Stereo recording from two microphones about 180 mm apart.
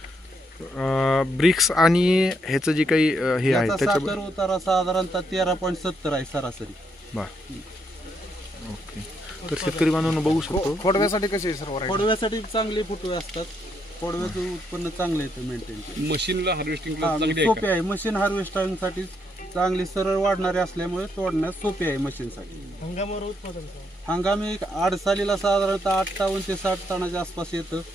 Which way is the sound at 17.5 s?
10° left (ahead or behind).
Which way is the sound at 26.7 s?
15° right (ahead or behind).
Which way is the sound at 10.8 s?
25° left (ahead or behind).